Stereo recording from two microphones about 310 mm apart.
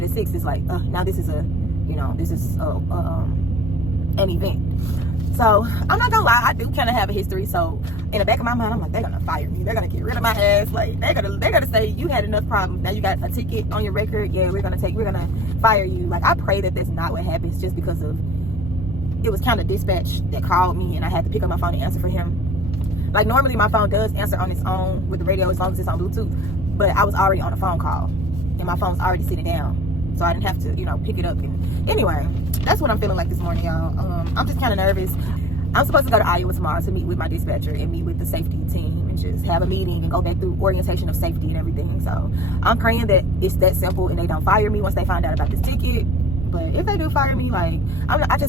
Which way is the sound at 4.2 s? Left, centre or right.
Centre.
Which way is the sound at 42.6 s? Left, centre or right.
Centre.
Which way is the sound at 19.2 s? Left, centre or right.
Centre.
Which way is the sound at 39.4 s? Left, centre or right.
Centre.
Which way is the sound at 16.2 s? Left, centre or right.
Centre.